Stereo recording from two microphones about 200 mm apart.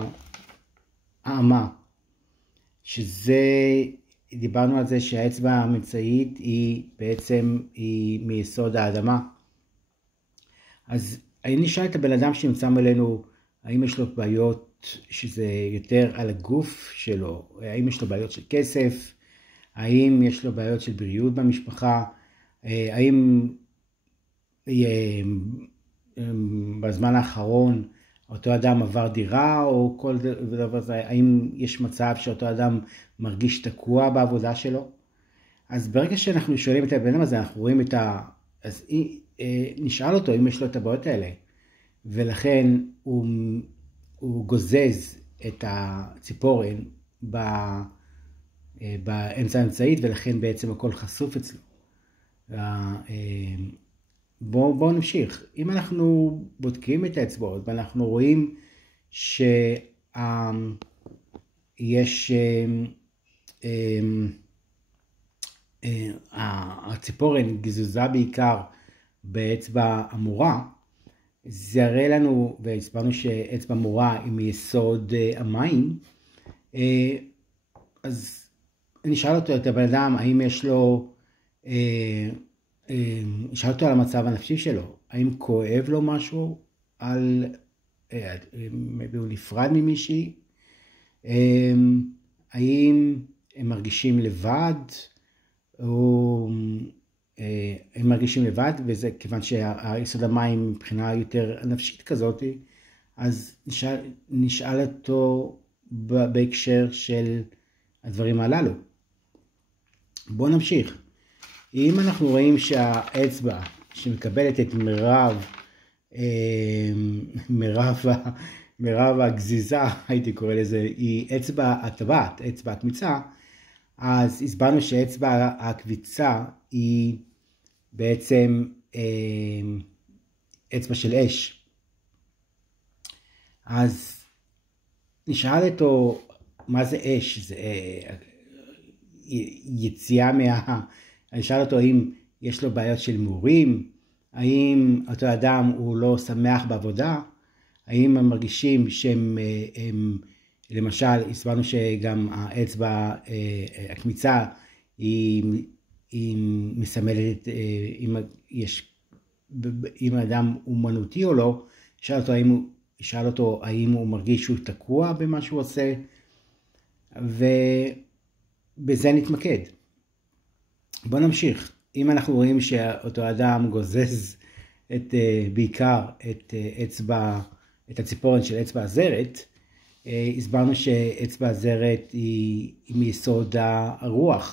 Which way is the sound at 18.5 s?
10° left (ahead or behind).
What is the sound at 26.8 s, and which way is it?
Speech, 10° left (ahead or behind).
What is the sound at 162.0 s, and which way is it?
Speech, 15° left (ahead or behind).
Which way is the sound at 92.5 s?
10° left (ahead or behind).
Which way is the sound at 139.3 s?
15° left (ahead or behind).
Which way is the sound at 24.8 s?
50° left (ahead or behind).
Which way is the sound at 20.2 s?
10° left (ahead or behind).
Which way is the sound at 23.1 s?
10° left (ahead or behind).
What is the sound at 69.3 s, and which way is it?
Speech, 10° left (ahead or behind).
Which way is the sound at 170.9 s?
15° left (ahead or behind).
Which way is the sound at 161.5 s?
15° left (ahead or behind).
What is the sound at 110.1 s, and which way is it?
Speech, 15° left (ahead or behind).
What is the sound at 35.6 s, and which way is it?
Speech, 10° left (ahead or behind).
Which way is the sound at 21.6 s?
10° left (ahead or behind).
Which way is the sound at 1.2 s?
10° left (ahead or behind).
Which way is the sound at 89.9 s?
15° left (ahead or behind).